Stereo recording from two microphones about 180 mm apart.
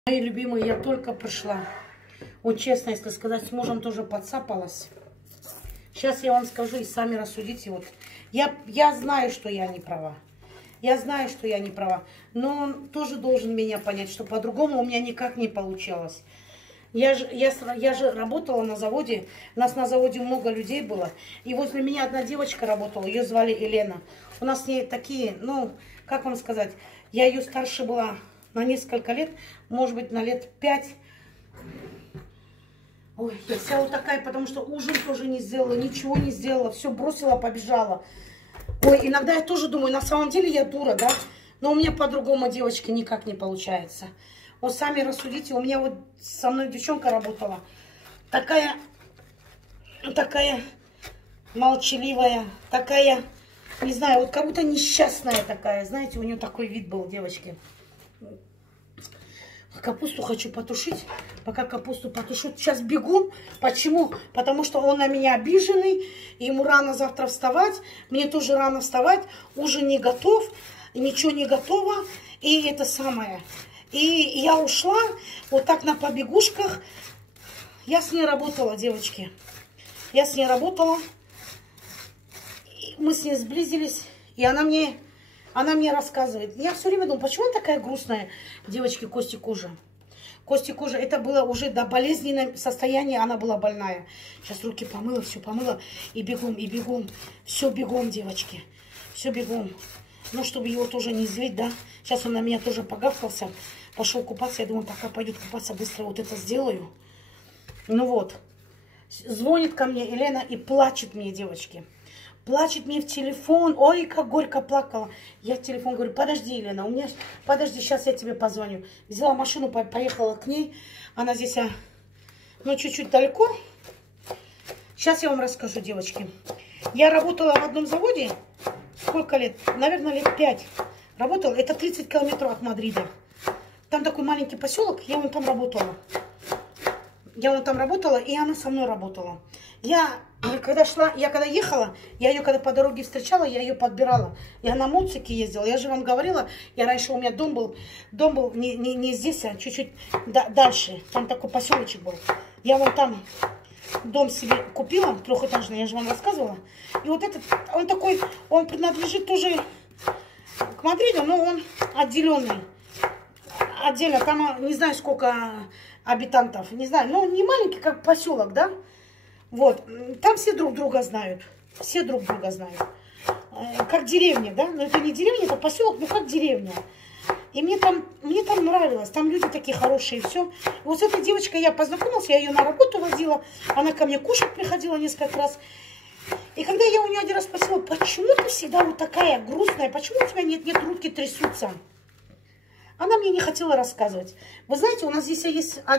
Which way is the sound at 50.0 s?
Centre (ahead or behind).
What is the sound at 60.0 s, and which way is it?
Speech, 5° left (ahead or behind).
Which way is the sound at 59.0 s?
20° left (ahead or behind).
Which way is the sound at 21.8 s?
5° right (ahead or behind).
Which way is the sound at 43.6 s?
Centre (ahead or behind).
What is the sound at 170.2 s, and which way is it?
Chopping, centre (ahead or behind).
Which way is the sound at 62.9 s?
5° left (ahead or behind).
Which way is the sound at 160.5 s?
5° left (ahead or behind).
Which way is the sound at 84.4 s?
Centre (ahead or behind).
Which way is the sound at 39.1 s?
Centre (ahead or behind).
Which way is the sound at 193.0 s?
5° left (ahead or behind).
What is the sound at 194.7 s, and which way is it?
A woman's voice, 10° left (ahead or behind).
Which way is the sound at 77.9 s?
Centre (ahead or behind).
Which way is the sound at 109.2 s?
10° left (ahead or behind).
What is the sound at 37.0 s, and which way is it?
Speech, 10° left (ahead or behind).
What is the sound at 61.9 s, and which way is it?
Speech, 20° right (ahead or behind).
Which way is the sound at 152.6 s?
5° left (ahead or behind).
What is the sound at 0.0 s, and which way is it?
Speech, centre (ahead or behind).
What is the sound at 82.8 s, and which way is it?
A woman's voice, 10° left (ahead or behind).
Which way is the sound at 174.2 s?
5° left (ahead or behind).